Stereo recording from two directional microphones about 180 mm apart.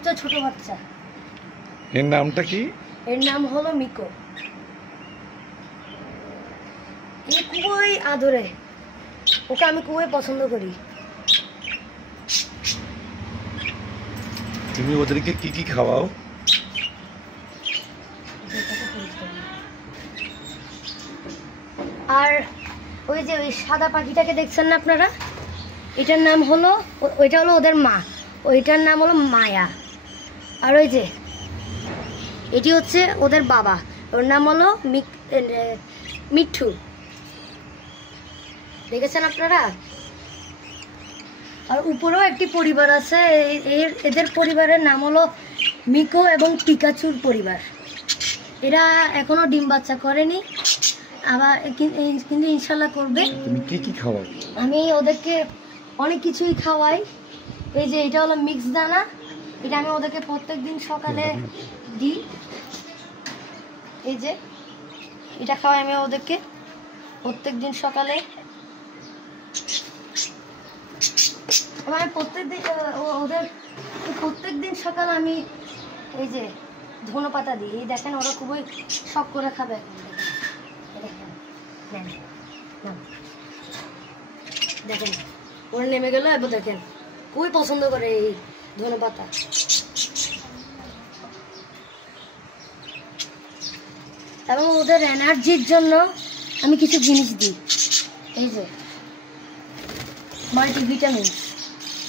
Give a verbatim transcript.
তো ছোট বাচ্চা। এর নামটা কি? এর নাম হলো মিকো। এ খুবই আদরে, ওকে আমি খুবই পছন্দ করি। তুমি ওদেরকে কি কি খাওয়াও? আর ওই যে ওই সাদা পাখিটাকে দেখছেন না আপনারা, এটার নাম হলো, ওইটা হলো ওদের মা, ওইটার নাম হলো মায়া। আর ওই যে এটি হচ্ছে ওদের বাবা, ওর নাম হলো মিঠু। দেখেছেন আপনারা? আর উপরেও একটি পরিবার আছে, এর এদের পরিবারের নাম হলো মিকো এবং পিকাচুর পরিবার। এরা এখনো ডিম বাচ্চা করেনি, আবার কিন্তু ইনশাল্লাহ করবে। তুমি কি কি খাওয়াও? আমি ওদেরকে অনেক কিছুই খাওয়াই। এই যে এটা হলো মিক্স দানা, এটা আমি ওদেরকে প্রত্যেক দিন সকালে দিই। এই যে এটা খাওয়াই আমি ওদেরকে প্রত্যেক দিন সকালে। আমার প্রত্যেক দিন ওদের প্রত্যেক দিন সকালে আমি এই যে ধনে পাতা দিই। এই দেখেন ওরা খুবই শখ করে খাবে। দেখেন ওরা নেমে গেল, এবার দেখেন খুবই পছন্দ করে এই ধনে পাতা। এবং ওদের এনার্জির জন্য আমি কিছু জিনিস দিই, এই যে মাল্টিভিটামিন।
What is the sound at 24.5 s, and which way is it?
A woman's voice, 70° left (ahead or behind).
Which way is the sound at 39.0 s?
55° left (ahead or behind).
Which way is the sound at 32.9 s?
60° left (ahead or behind).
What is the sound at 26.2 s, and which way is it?
A woman's voice, 60° left (ahead or behind).